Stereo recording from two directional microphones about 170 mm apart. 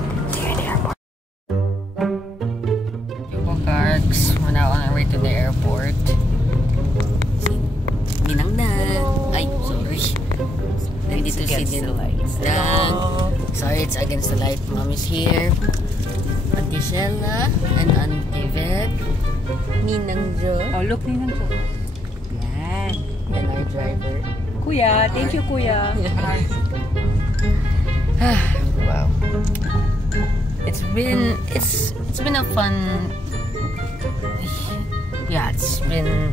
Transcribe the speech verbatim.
Here the airport. Parks. We're now on our way to the airport. Binangdang. Ay, sorry. Nandito si Binangdang. Sorry, it's against the light. Mommy's here. Auntie Shella and Auntie Vet. Ninang Jo. Oh, look, Ninang Jo. Yan. Yan our driver. Kuya, thank you, Kuya. Wow. It's been, it's, it's been a fun, yeah, it's been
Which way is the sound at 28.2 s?
10° left (ahead or behind).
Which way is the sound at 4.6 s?
10° left (ahead or behind).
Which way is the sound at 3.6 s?
5° left (ahead or behind).